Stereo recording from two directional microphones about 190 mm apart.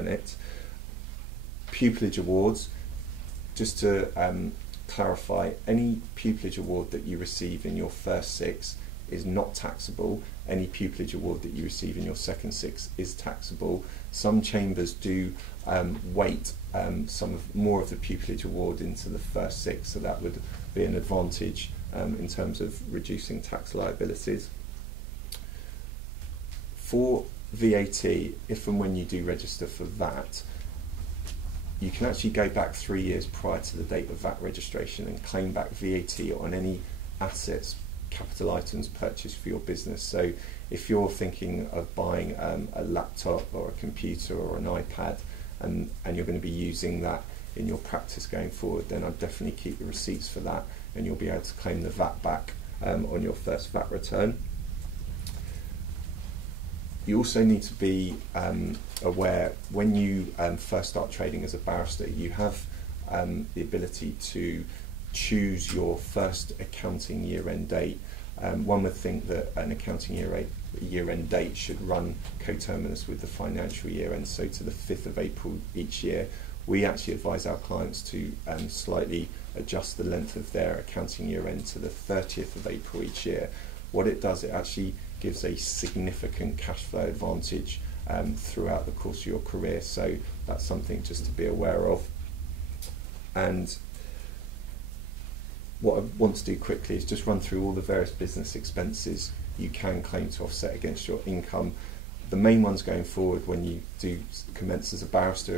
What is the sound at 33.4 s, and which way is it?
Speech, 40° left (ahead or behind).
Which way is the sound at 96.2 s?
50° left (ahead or behind).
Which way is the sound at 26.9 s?
40° left (ahead or behind).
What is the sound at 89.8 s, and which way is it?
Speech, 50° left (ahead or behind).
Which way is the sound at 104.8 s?
50° left (ahead or behind).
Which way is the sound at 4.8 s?
55° left (ahead or behind).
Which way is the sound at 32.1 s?
50° left (ahead or behind).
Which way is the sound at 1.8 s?
50° left (ahead or behind).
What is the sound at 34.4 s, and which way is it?
Speech, 50° left (ahead or behind).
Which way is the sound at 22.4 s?
45° left (ahead or behind).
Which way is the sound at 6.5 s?
55° left (ahead or behind).